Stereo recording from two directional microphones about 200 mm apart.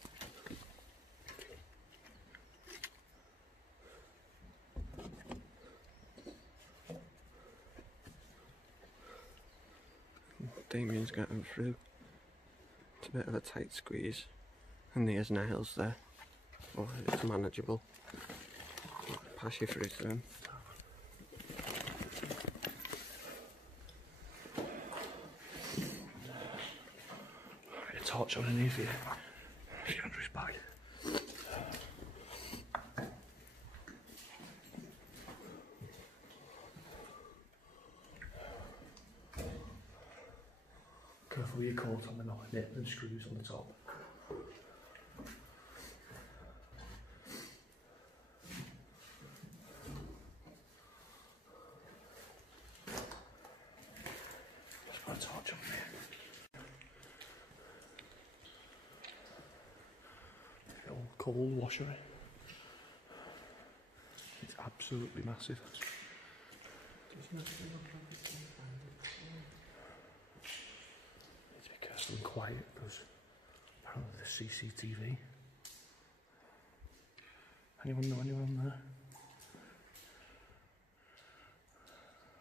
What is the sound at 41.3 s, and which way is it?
Speech, 15° left (ahead or behind).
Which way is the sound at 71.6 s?
30° left (ahead or behind).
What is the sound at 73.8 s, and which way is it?
Speech, 15° left (ahead or behind).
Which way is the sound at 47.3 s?
15° left (ahead or behind).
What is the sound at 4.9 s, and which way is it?
Vehicle, 5° right (ahead or behind).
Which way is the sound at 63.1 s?
20° left (ahead or behind).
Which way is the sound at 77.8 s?
10° left (ahead or behind).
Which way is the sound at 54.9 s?
20° left (ahead or behind).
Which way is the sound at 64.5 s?
10° left (ahead or behind).